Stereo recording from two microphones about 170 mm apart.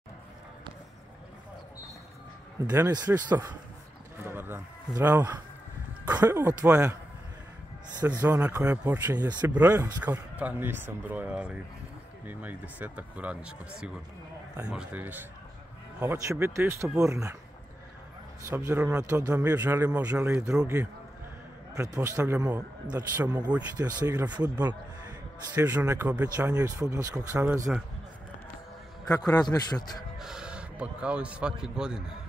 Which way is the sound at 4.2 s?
15° right (ahead or behind).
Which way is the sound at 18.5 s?
15° right (ahead or behind).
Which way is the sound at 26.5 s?
20° right (ahead or behind).